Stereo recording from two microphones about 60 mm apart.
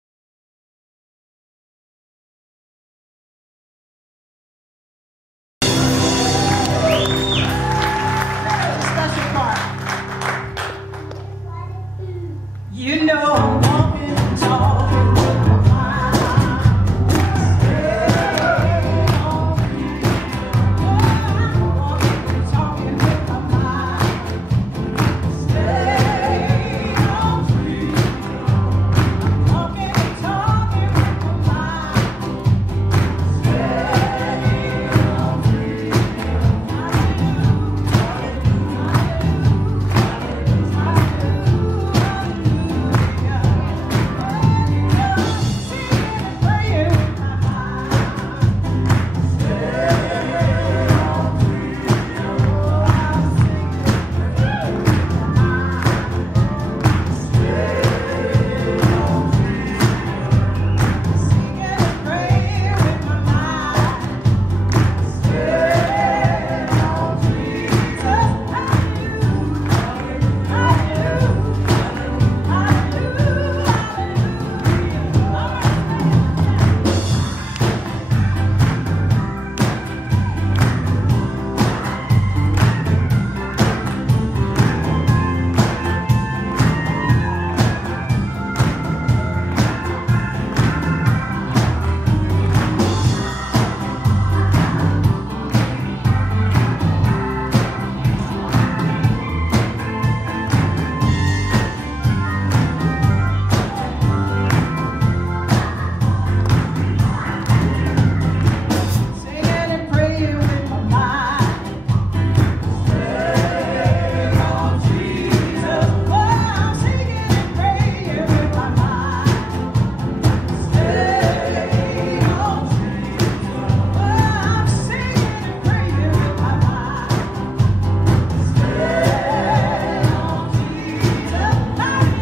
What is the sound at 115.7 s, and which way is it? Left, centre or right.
Music, right.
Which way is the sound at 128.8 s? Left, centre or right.
Right.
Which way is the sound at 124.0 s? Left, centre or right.
Right.